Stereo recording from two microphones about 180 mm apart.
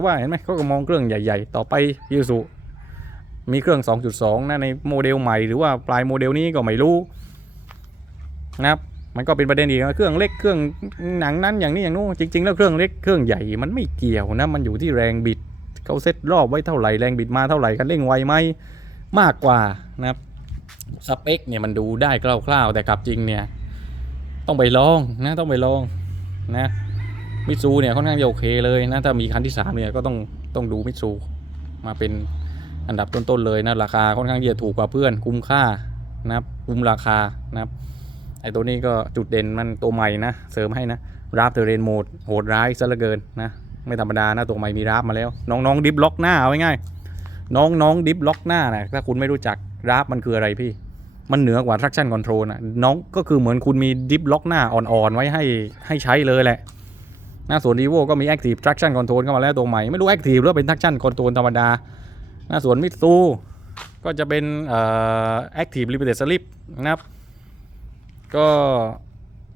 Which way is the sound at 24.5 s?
30° right (ahead or behind).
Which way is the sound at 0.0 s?
15° right (ahead or behind).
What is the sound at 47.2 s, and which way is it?
Speech, 15° right (ahead or behind).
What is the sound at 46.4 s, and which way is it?
Speech, 5° right (ahead or behind).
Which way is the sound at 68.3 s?
5° right (ahead or behind).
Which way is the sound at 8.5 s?
15° right (ahead or behind).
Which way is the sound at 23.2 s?
25° right (ahead or behind).